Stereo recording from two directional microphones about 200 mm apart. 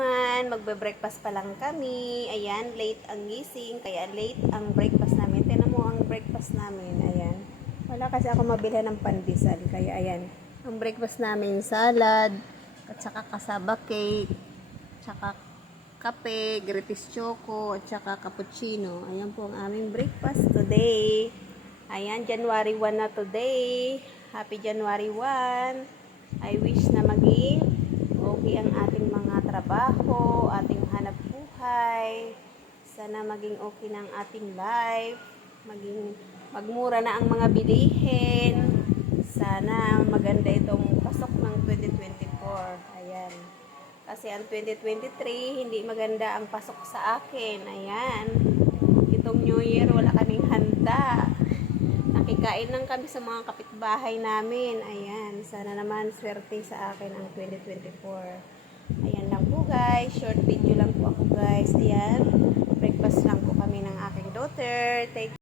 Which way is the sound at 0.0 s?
Centre (ahead or behind).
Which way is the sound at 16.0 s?
5° right (ahead or behind).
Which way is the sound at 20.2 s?
10° left (ahead or behind).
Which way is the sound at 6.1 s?
10° left (ahead or behind).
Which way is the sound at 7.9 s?
15° left (ahead or behind).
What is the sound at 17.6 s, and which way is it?
Speech, 10° left (ahead or behind).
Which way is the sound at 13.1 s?
Centre (ahead or behind).